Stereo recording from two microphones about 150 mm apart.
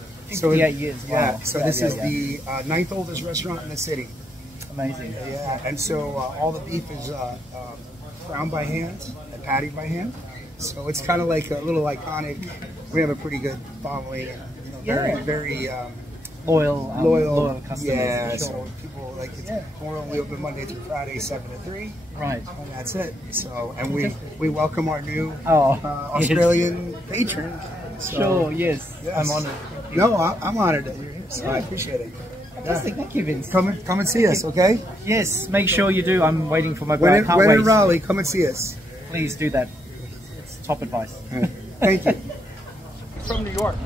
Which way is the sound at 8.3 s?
20° right (ahead or behind).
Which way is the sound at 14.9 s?
15° right (ahead or behind).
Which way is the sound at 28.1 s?
15° right (ahead or behind).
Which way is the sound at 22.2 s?
20° right (ahead or behind).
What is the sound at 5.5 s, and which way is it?
Speech, 20° right (ahead or behind).